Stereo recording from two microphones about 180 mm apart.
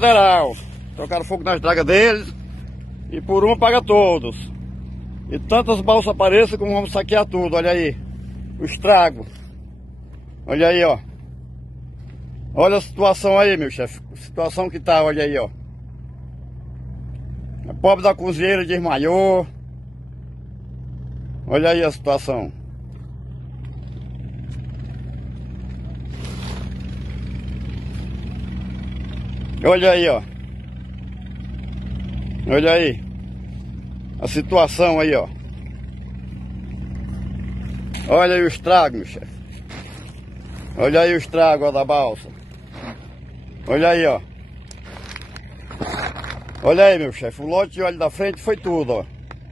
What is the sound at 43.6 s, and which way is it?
Speech, 5° right (ahead or behind).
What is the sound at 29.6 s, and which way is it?
Speech, 5° left (ahead or behind).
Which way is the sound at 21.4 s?
Centre (ahead or behind).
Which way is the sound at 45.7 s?
15° right (ahead or behind).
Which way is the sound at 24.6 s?
55° right (ahead or behind).